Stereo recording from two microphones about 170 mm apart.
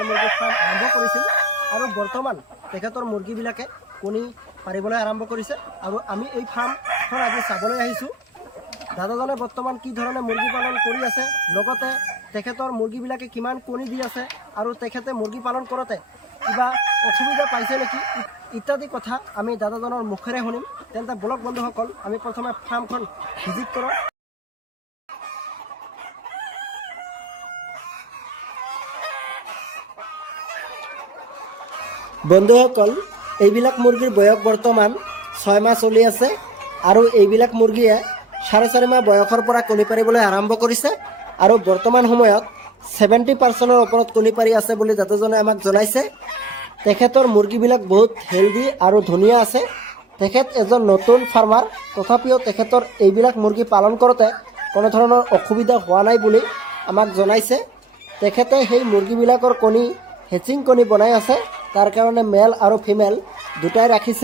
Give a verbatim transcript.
মুৰ্গী ফাৰ্ম আৰম্ভ কৰিছিল আৰু বৰ্তমান তেখেতৰ মুৰ্গীবিলাকে কণী পাৰিবলৈ আৰম্ভ কৰিছে আৰু আমি এই ফাৰ্মখন আজি চাবলৈ আহিছোঁ। দাদাজনে বৰ্তমান কি ধৰণে মুৰ্গী পালন কৰি আছে, লগতে তেখেতৰ মুৰ্গীবিলাকে কিমান কণী দি আছে আৰু তেখেতে মুৰ্গী পালন কৰোঁতে কিবা অসুবিধা পাইছে নেকি ইত্যাদি কথা আমি দাদাজনৰ মুখেৰে শুনিম। তেন্তে ব্লগ বন্ধুসকল, আমি প্ৰথমে ফাৰ্মখন ভিজিট কৰোঁ। বন্ধুসকল, এইবিলাক মুৰ্গীৰ বয়স বৰ্তমান ছয় মাহ চলি আছে আৰু এইবিলাক মুৰ্গীয়ে চাৰে চাৰি মাহ বয়সৰ পৰা কণী পাৰিবলৈ আৰম্ভ কৰিছে আৰু বৰ্তমান সময়ত ছেভেণ্টি পাৰ্চেণ্টৰ ওপৰত কণী পাৰি আছে বুলি দাদাজনে আমাক জনাইছে। তেখেতৰ মুৰ্গীবিলাক বহুত হেল্ডি আৰু ধুনীয়া আছে। তেখেত এজন নতুন ফাৰ্মাৰ, তথাপিও তেখেতৰ এইবিলাক মুৰ্গী পালন কৰোঁতে কোনো ধৰণৰ অসুবিধা হোৱা নাই বুলি আমাক জনাইছে। তেখেতে সেই মুৰ্গীবিলাকৰ কণী হেচিং কণী বনাই আছে, তাৰ কাৰণে মেল আৰু ফিমেল দুটাই ৰাখিছে।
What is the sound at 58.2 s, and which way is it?
Speech, 30° right (ahead or behind).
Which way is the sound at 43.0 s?
40° right (ahead or behind).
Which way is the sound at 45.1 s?
55° right (ahead or behind).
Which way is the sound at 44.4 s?
Centre (ahead or behind).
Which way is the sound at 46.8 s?
35° right (ahead or behind).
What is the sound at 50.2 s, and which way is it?
Speech, 30° right (ahead or behind).